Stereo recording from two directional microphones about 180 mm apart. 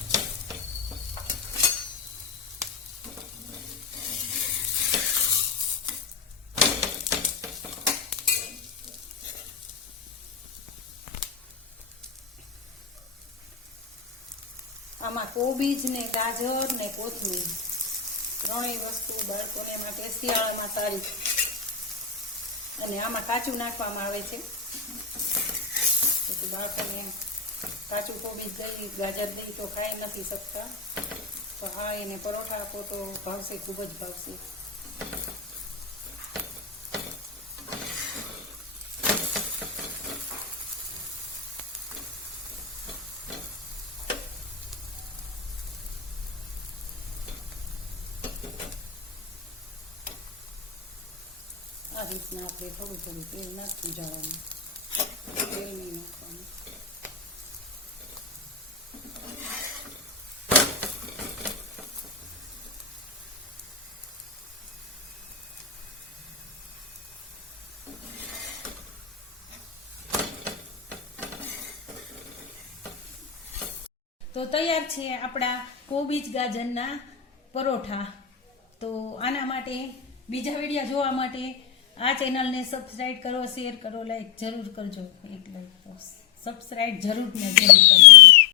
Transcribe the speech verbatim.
આમાં કોબીજ ને ગાજર ને કોથમીર ત્રણેય વસ્તુ બાળકોને માટે શિયાળામાં સારી, અને આમાં કાચું નાખવામાં આવે છે તેથી બાળકોને કાચું કોબીજ દઈ ગાજર દઈ તો ખાઈ નથી શકતા, તો આ એને પરોઠા આપો તો ભાવશે, ખૂબ જ ભાવશે. આ રીતના આપણે થોડું થોડું તેલ નાખી જવાનું, તેલ નહીં નાખવાનું. તો તૈયાર છે આપણા કોબીજ ગાજરના પરોઠા. તો આના માટે બીજા વિડીયો જોવા માટે આ ચેનલને સબસ્ક્રાઇબ કરો, શેર કરો, લાઈક જરૂર કરજો. એક લાઈક સબસ્ક્રાઇબ જરૂર ને જરૂર કરજો.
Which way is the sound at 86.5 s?
30° left (ahead or behind).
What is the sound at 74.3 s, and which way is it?
A woman's voice, 30° left (ahead or behind).